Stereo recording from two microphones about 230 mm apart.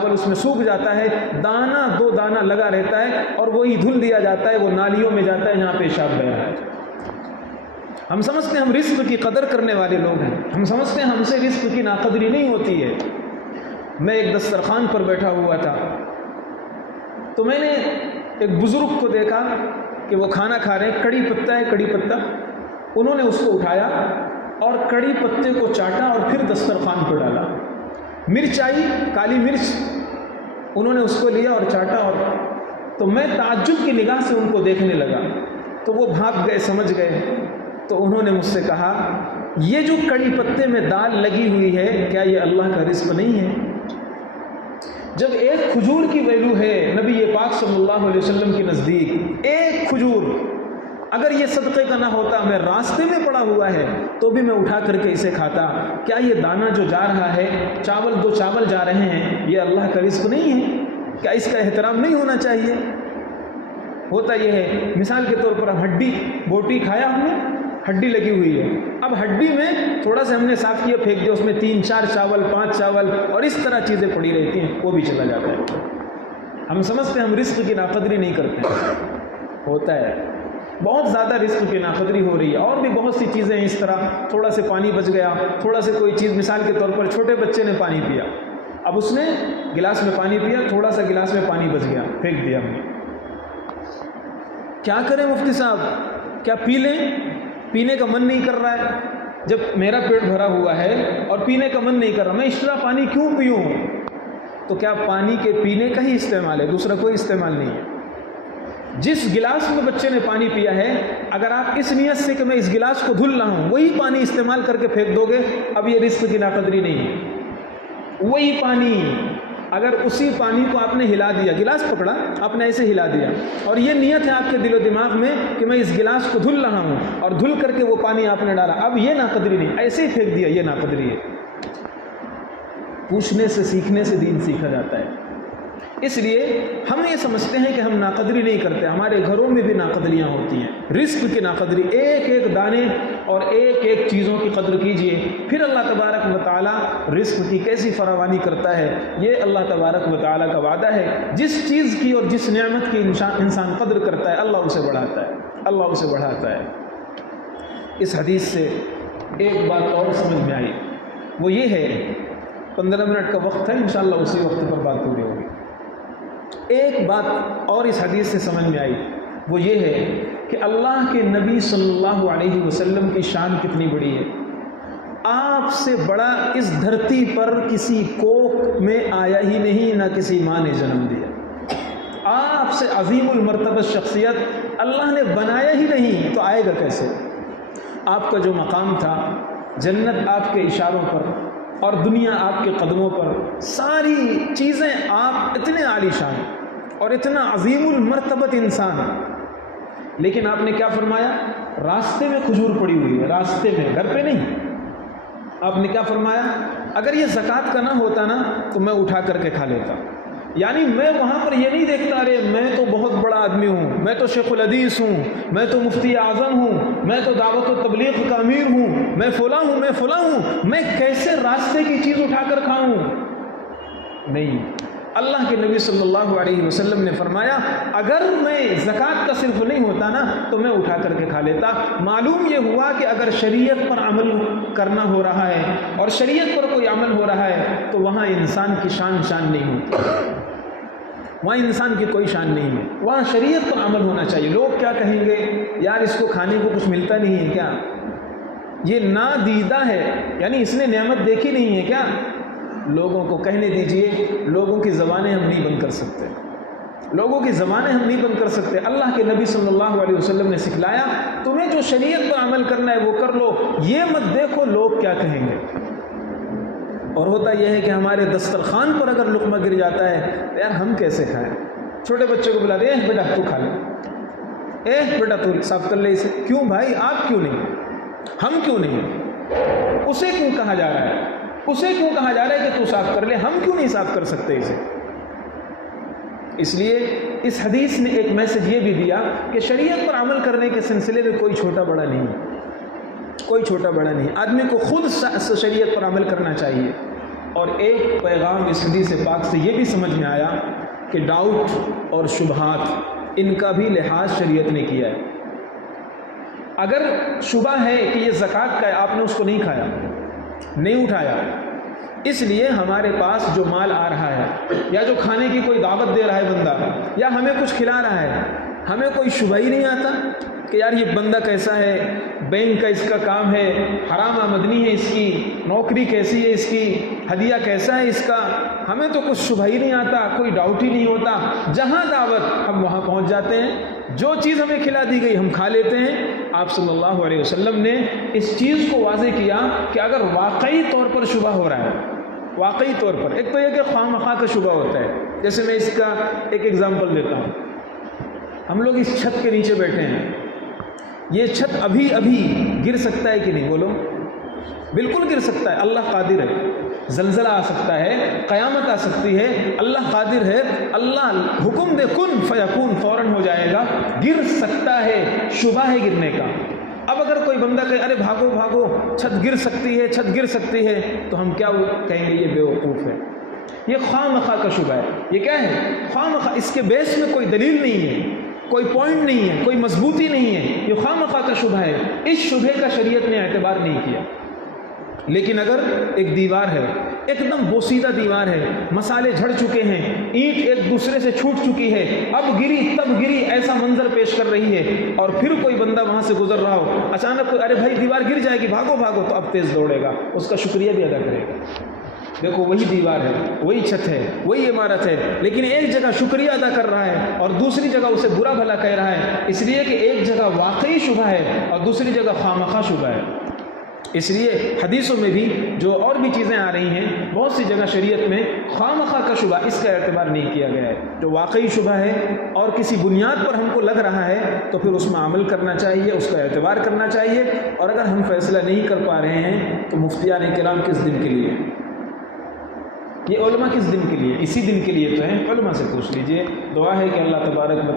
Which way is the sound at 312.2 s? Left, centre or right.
Left.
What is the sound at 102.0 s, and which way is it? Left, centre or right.
A man's voice, left.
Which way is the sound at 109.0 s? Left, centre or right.
Left.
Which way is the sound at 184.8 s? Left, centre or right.
Left.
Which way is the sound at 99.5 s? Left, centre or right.
Left.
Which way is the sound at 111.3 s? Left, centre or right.
Left.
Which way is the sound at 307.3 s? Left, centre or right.
Left.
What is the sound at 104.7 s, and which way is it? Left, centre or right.
Speech, left.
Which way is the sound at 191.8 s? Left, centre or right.
Left.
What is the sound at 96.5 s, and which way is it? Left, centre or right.
Speech, left.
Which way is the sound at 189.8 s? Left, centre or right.
Left.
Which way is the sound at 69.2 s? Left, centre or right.
Left.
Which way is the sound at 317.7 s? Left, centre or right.
Left.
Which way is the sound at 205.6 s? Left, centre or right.
Left.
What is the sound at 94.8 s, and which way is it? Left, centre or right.
Speech, left.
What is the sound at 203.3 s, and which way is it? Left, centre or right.
A man's voice, left.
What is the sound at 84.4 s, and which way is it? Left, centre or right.
A man's voice, left.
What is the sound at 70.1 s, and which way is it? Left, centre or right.
A man's voice, left.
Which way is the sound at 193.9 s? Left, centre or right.
Left.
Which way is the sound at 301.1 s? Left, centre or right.
Left.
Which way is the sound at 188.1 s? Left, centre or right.
Left.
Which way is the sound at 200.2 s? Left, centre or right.
Left.